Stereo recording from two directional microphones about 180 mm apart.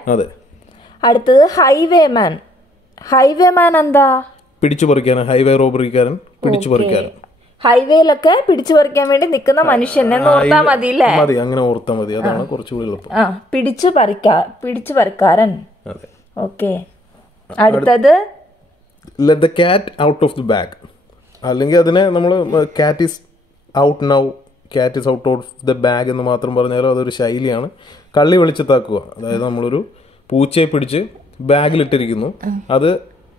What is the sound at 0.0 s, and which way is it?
Speech, 45° left (ahead or behind).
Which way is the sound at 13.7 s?
30° left (ahead or behind).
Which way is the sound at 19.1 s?
25° left (ahead or behind).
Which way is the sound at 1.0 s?
25° left (ahead or behind).